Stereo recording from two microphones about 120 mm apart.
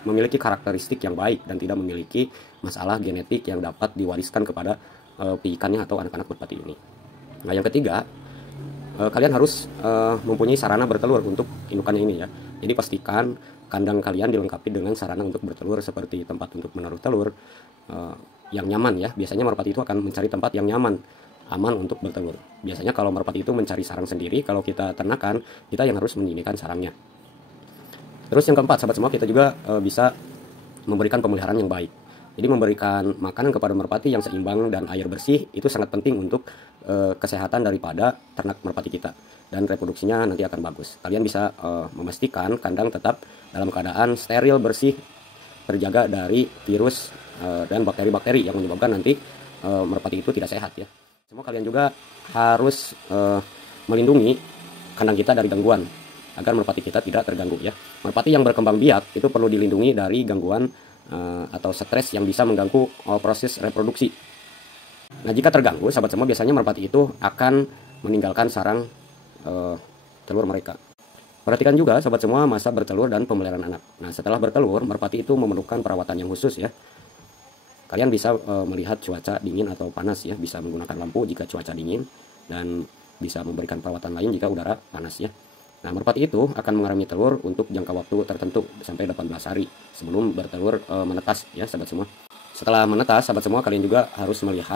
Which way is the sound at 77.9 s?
45° left (ahead or behind).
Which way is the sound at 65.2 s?
45° left (ahead or behind).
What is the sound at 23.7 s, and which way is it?
Speech, 40° left (ahead or behind).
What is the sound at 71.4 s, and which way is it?
Speech, 50° left (ahead or behind).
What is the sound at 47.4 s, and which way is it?
Speech, 40° left (ahead or behind).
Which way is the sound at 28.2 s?
40° left (ahead or behind).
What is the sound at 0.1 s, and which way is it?
Speech, 40° left (ahead or behind).